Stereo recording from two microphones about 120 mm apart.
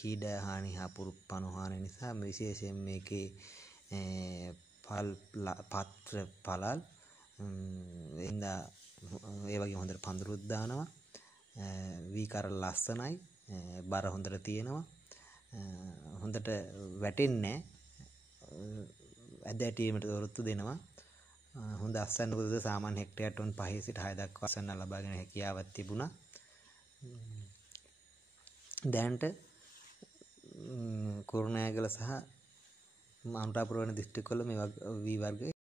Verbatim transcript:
කීඩා හානි හා පුරුප්පණු හානි නිසා විශේෂයෙන් මේකේ පල් පත්‍ර පළල් එඳ ඒ වගේ හොඳට පඳුරුත් දානවා වී කර ලස්සනයි බර හොඳට තියෙනවා හොඳට වැටෙන්නේ ඇද ඇටීමට තොරතුරු දෙනවා හොඳ අස්වැන්න පුරුද්ද සාමාන්‍ය හෙක්ටරයට ටොන් පහේ සිට හය දක්වා අස්වැන්න ලබාගෙන හැකියාවක් තිබුණා දැනට කුරුණෑගල සහ අනුරාධපුර වෙන දිස්ත්‍රික්කවල මේ වී වර්ග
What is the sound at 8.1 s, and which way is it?
Speech, 20° left (ahead or behind).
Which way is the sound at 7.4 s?
10° left (ahead or behind).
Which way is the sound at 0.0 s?
25° left (ahead or behind).